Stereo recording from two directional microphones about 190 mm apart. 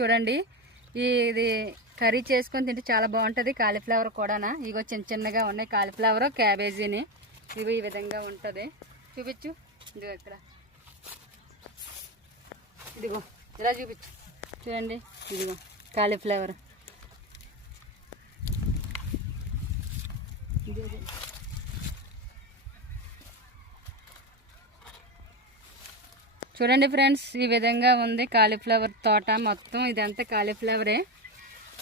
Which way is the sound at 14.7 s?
35° right (ahead or behind).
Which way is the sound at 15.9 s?
35° right (ahead or behind).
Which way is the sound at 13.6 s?
45° right (ahead or behind).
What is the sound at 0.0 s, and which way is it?
Speech, 60° right (ahead or behind).